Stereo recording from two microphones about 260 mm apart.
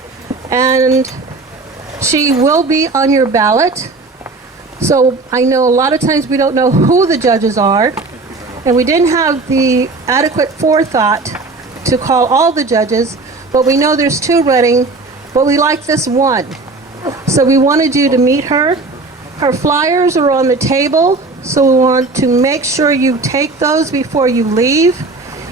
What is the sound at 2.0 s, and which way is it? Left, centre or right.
Speech, centre.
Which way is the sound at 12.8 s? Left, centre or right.
Centre.